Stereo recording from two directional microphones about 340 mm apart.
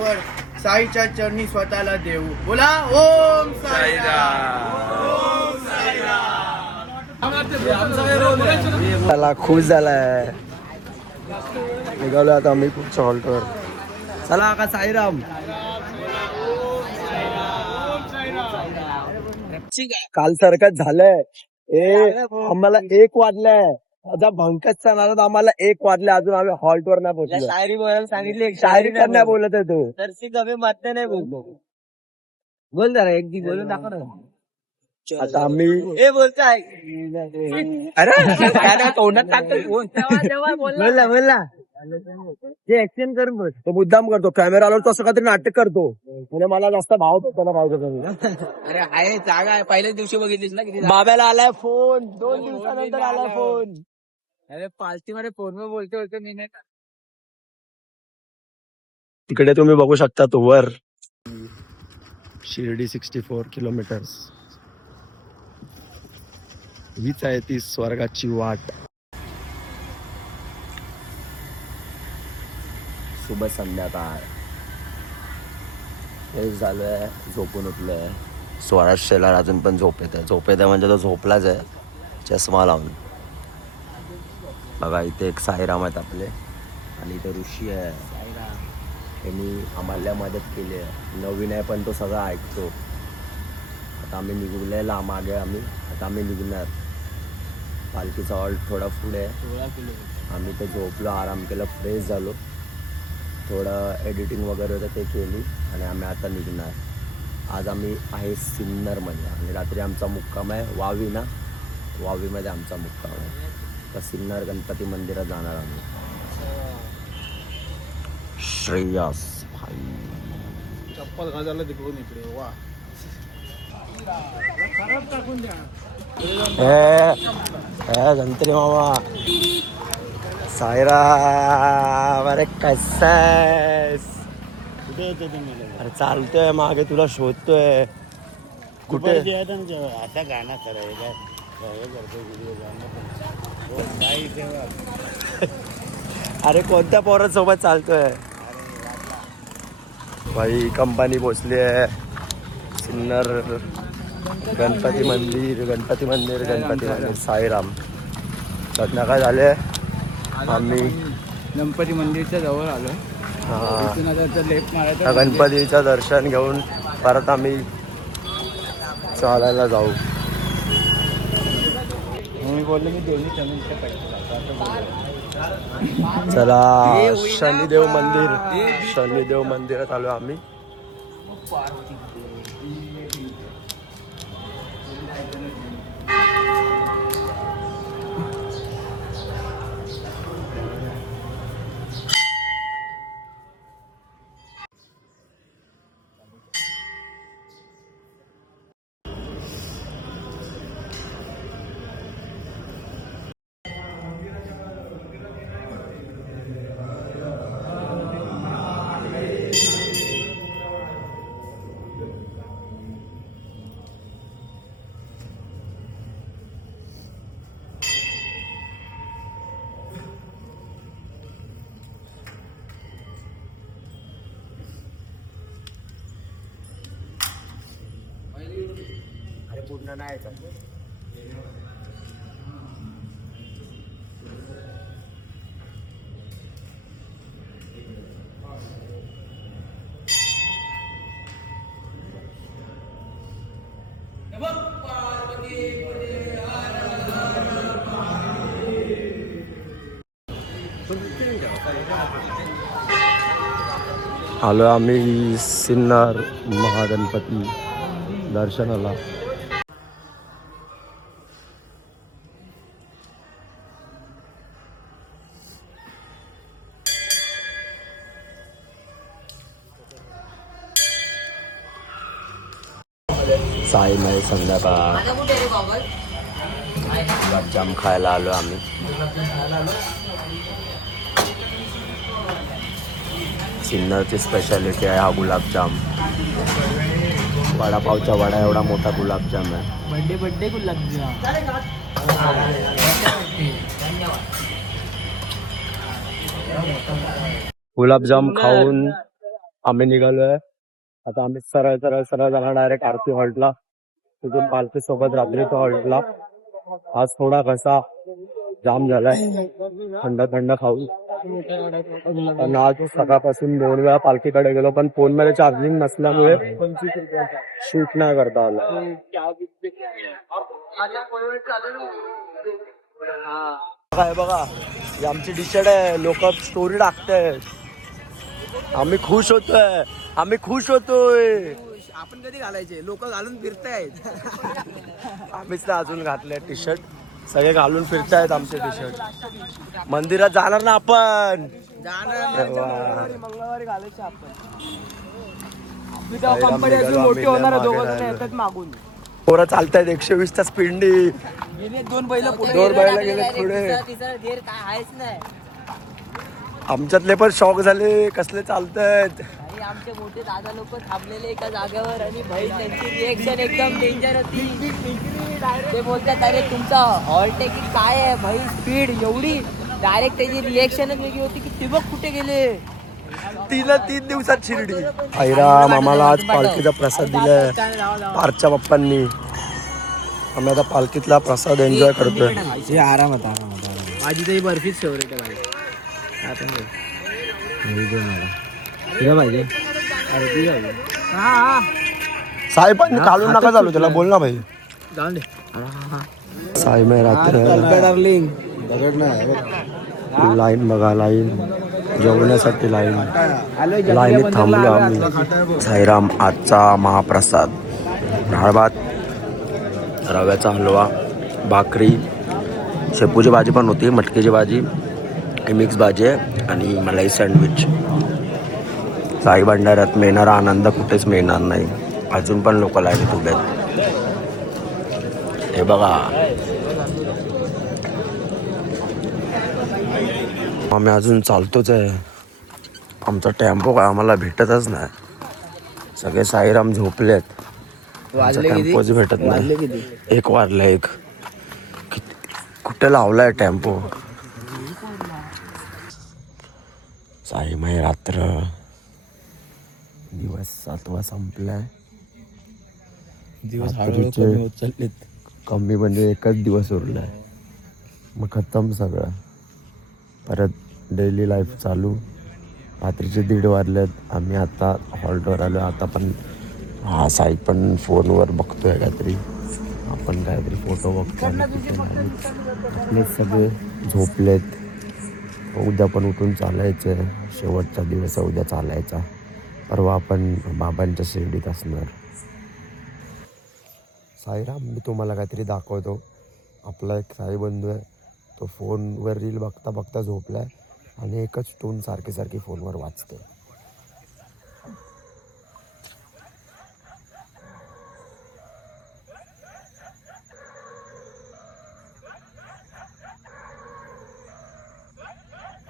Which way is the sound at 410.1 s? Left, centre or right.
Centre.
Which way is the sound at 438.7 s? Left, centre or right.
Centre.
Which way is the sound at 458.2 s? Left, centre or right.
Centre.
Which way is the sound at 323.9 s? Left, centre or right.
Centre.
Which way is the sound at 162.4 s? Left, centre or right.
Centre.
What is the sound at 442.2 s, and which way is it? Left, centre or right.
Speech, centre.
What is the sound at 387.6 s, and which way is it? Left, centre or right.
Speech, left.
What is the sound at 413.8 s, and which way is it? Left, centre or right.
A man's voice, centre.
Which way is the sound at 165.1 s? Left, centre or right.
Centre.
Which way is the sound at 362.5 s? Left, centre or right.
Right.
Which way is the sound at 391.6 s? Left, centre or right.
Left.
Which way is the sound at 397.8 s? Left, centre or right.
Centre.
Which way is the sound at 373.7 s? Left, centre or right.
Centre.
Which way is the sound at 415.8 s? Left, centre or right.
Centre.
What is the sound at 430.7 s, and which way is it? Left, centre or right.
A man's voice, right.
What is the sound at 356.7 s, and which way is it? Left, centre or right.
Speech, centre.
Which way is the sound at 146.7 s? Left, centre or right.
Centre.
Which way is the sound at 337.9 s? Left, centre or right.
Centre.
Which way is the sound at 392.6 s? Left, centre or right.
Centre.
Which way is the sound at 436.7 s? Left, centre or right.
Centre.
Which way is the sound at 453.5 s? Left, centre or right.
Right.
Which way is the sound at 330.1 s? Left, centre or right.
Centre.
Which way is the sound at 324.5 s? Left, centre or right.
Centre.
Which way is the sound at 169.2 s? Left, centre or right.
Centre.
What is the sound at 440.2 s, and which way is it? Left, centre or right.
Speech, right.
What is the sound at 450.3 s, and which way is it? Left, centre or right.
Speech, centre.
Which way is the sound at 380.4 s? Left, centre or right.
Centre.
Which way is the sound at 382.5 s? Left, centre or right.
Centre.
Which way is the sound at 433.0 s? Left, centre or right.
Centre.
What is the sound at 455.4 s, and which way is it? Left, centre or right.
Speech, centre.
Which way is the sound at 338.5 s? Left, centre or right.
Centre.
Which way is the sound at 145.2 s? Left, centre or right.
Centre.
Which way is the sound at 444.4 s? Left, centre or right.
Centre.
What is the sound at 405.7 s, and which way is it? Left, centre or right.
Speech, centre.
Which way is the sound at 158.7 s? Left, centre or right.
Centre.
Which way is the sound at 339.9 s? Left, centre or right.
Centre.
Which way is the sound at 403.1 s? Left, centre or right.
Centre.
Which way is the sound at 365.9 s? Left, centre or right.
Centre.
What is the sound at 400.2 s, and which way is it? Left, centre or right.
Speech, centre.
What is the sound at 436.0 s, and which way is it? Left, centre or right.
Speech, centre.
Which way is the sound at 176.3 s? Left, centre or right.
Centre.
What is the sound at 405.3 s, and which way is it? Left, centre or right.
A man's voice, centre.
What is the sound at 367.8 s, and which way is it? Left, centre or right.
Vehicle, centre.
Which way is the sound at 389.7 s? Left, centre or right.
Left.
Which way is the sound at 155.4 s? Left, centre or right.
Centre.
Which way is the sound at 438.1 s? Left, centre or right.
Right.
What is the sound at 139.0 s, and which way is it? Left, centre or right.
Speech, centre.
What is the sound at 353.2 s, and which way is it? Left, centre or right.
Speech, centre.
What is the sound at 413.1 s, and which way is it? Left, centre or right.
Speech, centre.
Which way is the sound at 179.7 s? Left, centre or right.
Centre.